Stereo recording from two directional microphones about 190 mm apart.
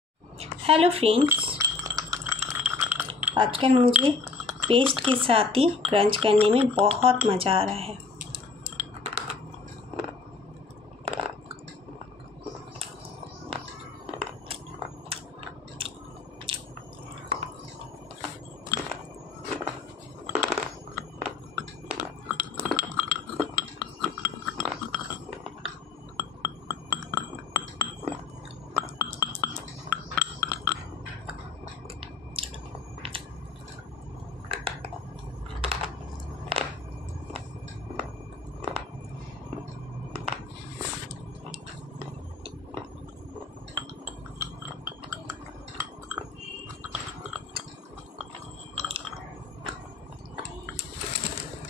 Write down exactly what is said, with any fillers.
Hello friends, आजकल मुझे paste के साथ ही क्रंच करने में बहुत मज़ा आ रहा है।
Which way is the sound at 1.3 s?
15° right (ahead or behind).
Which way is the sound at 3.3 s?
25° right (ahead or behind).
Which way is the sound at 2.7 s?
10° right (ahead or behind).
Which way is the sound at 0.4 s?
30° right (ahead or behind).